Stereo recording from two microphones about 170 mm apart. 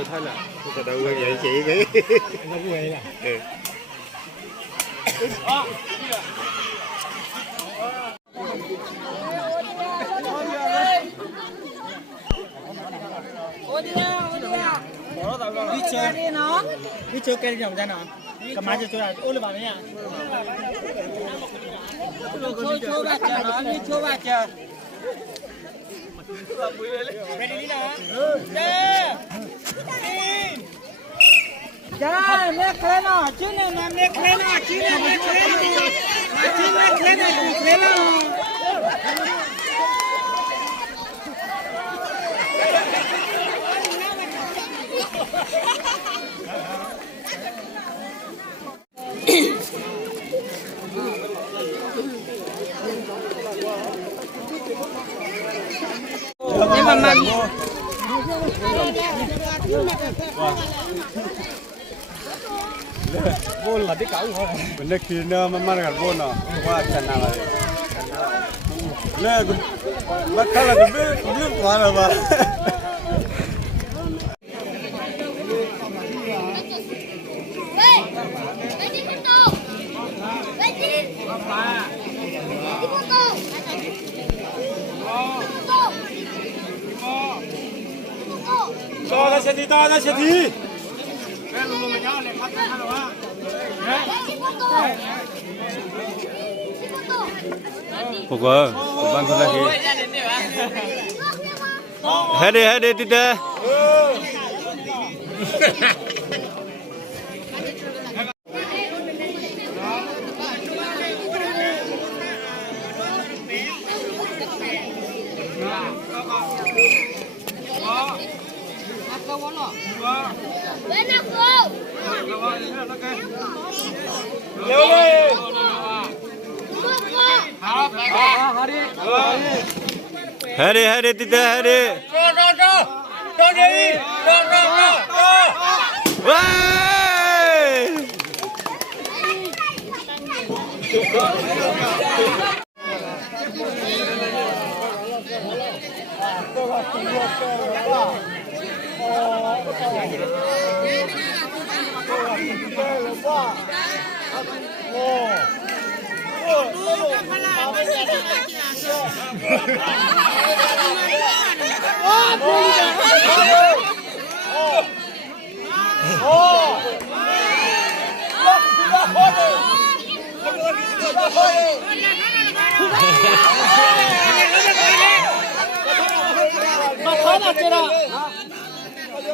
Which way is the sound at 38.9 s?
55° left (ahead or behind).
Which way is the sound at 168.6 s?
30° right (ahead or behind).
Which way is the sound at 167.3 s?
65° left (ahead or behind).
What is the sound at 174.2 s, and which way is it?
Run, 60° left (ahead or behind).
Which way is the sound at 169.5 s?
35° right (ahead or behind).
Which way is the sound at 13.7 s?
30° right (ahead or behind).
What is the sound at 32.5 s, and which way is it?
Speech, 20° right (ahead or behind).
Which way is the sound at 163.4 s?
60° left (ahead or behind).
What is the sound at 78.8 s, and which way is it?
Chatter, 75° right (ahead or behind).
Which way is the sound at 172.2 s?
30° left (ahead or behind).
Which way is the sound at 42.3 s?
60° left (ahead or behind).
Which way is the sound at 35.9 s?
45° left (ahead or behind).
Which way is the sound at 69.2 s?
15° left (ahead or behind).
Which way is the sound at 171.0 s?
35° left (ahead or behind).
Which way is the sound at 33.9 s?
50° right (ahead or behind).